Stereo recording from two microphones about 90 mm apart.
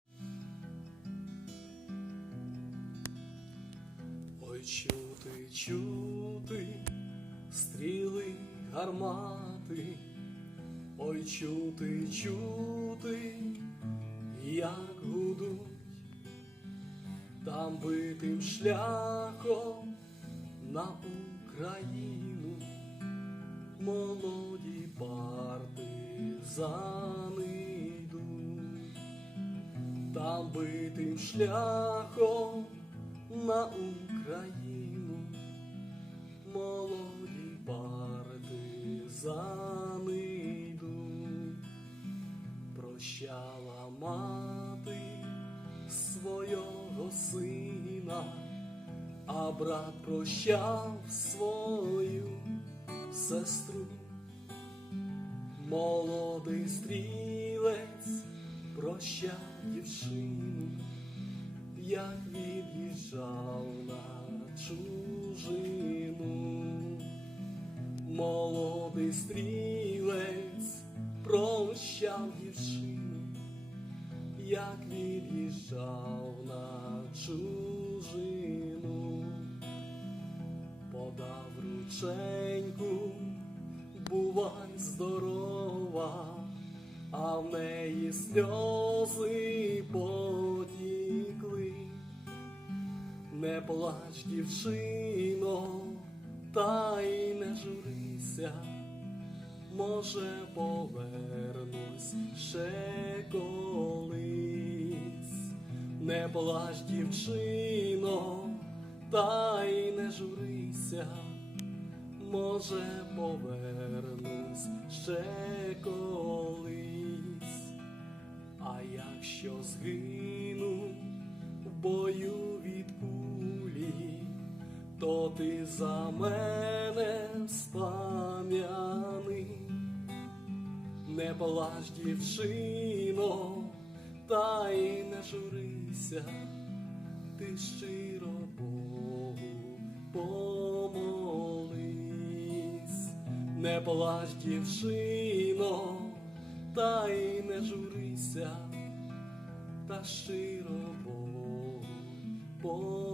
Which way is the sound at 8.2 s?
Centre (ahead or behind).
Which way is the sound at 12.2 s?
10° left (ahead or behind).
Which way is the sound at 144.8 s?
5° right (ahead or behind).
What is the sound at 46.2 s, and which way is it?
Music, 5° left (ahead or behind).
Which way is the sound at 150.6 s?
5° left (ahead or behind).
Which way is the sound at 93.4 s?
5° left (ahead or behind).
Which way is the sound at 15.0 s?
15° left (ahead or behind).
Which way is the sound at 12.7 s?
20° left (ahead or behind).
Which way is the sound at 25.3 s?
15° left (ahead or behind).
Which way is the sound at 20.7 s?
15° left (ahead or behind).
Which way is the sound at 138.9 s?
Centre (ahead or behind).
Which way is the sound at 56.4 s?
Centre (ahead or behind).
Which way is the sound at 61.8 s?
5° left (ahead or behind).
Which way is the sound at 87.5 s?
5° left (ahead or behind).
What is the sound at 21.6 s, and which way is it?
Music, centre (ahead or behind).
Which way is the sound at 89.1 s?
Centre (ahead or behind).